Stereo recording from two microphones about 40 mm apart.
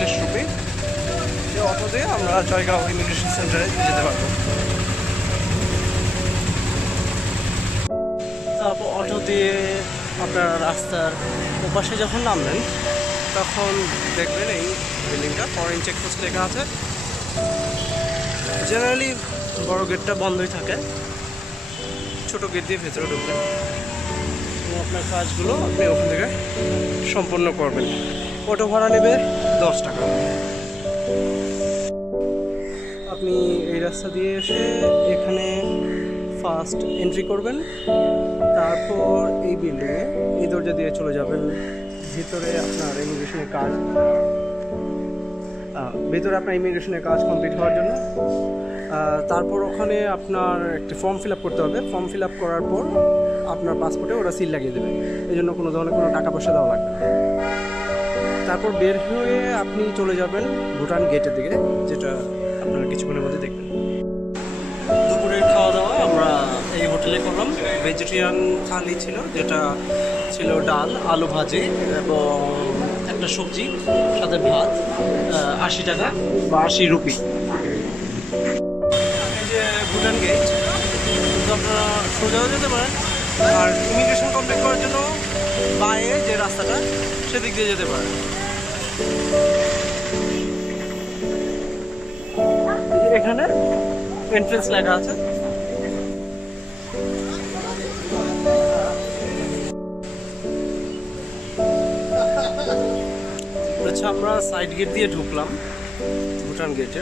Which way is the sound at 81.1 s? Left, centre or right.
Centre.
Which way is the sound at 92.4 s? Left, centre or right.
Centre.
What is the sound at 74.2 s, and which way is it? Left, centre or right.
Speech, centre.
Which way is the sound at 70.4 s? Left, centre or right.
Centre.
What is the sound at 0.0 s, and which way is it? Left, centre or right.
Music, centre.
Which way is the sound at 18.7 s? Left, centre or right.
Centre.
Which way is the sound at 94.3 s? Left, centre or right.
Centre.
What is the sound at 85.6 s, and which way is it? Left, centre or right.
Music, centre.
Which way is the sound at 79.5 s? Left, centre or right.
Centre.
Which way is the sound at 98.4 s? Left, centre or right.
Centre.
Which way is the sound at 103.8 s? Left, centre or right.
Centre.